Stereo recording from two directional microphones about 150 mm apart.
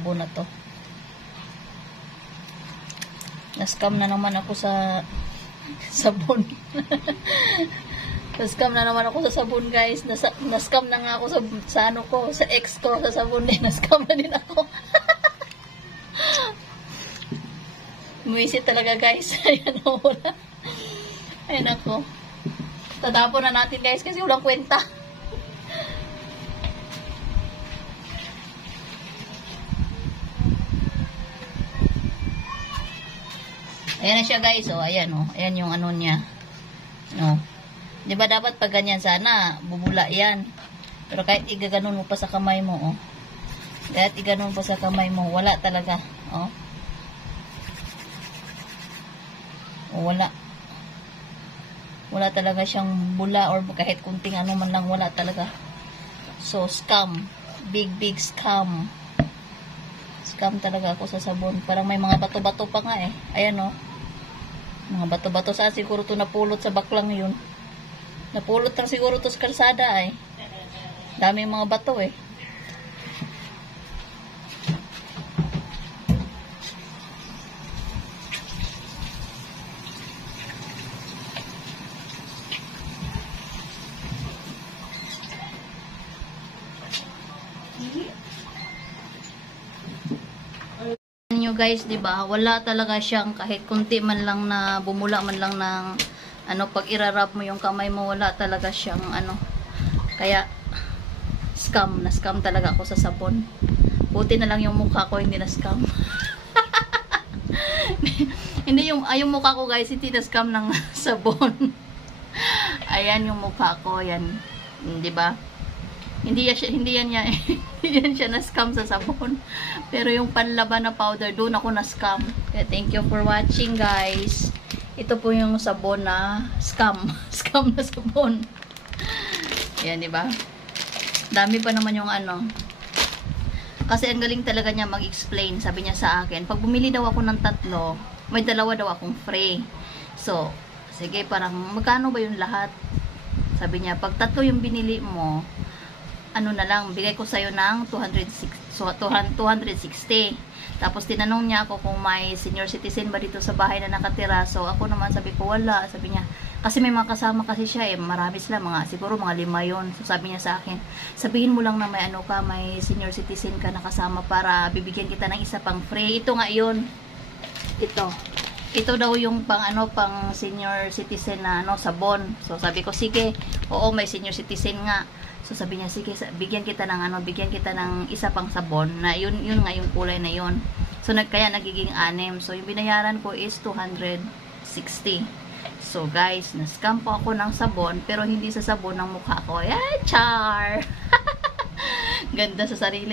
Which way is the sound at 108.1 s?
5° right (ahead or behind).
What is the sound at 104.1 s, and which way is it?
A woman's voice, 5° right (ahead or behind).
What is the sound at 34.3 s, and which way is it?
A woman's voice, 35° right (ahead or behind).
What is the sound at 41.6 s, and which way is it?
Speech, 35° right (ahead or behind).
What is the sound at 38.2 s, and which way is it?
Speech, 35° right (ahead or behind).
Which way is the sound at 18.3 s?
40° right (ahead or behind).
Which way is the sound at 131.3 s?
Centre (ahead or behind).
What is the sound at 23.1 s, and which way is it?
A woman's voice, 35° right (ahead or behind).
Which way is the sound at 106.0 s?
5° right (ahead or behind).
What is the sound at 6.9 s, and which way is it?
A woman's voice, 30° right (ahead or behind).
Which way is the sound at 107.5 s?
10° right (ahead or behind).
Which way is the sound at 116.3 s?
5° right (ahead or behind).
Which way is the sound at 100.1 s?
10° right (ahead or behind).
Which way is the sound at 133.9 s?
Centre (ahead or behind).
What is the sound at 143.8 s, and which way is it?
A woman's voice, 5° right (ahead or behind).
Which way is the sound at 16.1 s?
35° right (ahead or behind).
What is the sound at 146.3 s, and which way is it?
A woman's voice, 10° right (ahead or behind).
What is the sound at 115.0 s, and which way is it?
A woman's voice, 5° right (ahead or behind).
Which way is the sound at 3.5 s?
40° right (ahead or behind).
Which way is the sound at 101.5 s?
5° right (ahead or behind).